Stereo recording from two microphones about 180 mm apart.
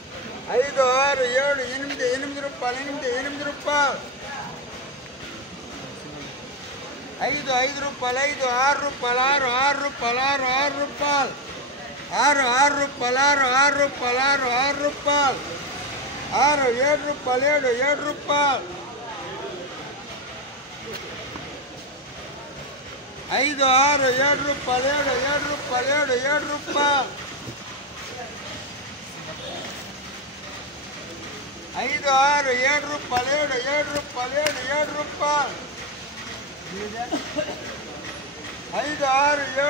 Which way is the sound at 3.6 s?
20° left (ahead or behind).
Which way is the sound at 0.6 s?
15° left (ahead or behind).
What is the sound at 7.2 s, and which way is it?
A woman's voice, 25° left (ahead or behind).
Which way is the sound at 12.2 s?
20° left (ahead or behind).